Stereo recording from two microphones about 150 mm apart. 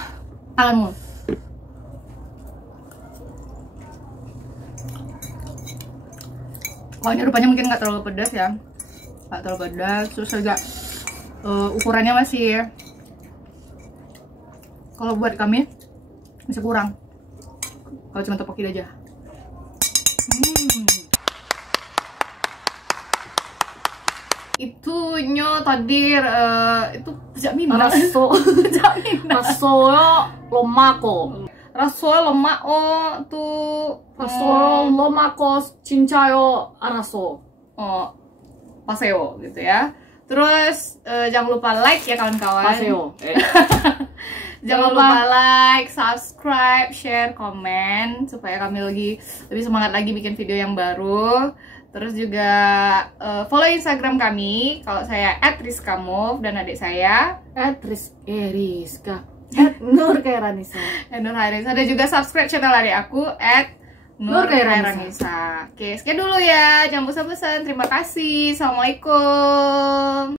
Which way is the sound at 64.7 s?
15° left (ahead or behind).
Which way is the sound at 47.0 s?
15° left (ahead or behind).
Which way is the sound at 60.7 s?
15° left (ahead or behind).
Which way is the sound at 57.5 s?
15° right (ahead or behind).